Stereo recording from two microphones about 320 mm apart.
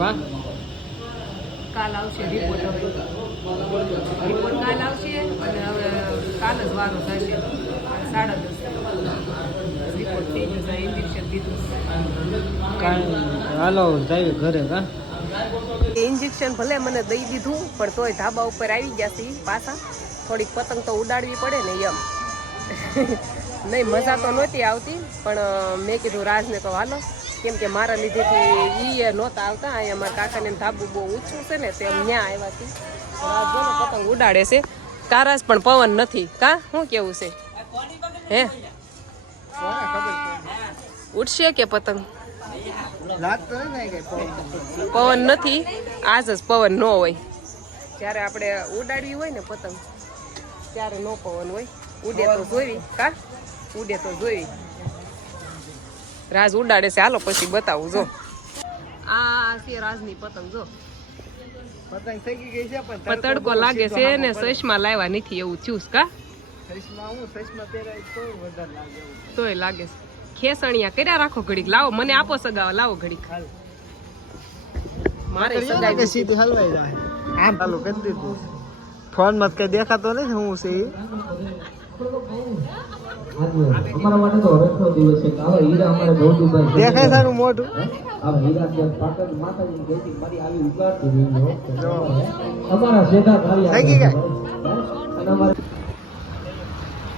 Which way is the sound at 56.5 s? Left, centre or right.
Centre.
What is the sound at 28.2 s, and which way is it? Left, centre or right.
Speech, right.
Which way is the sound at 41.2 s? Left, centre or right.
Centre.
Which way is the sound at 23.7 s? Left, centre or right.
Centre.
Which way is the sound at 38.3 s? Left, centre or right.
Centre.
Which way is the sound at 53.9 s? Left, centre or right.
Centre.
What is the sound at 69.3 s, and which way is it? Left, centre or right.
Speech, centre.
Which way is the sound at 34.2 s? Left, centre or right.
Right.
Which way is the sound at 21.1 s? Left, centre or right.
Centre.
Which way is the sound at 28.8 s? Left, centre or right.
Centre.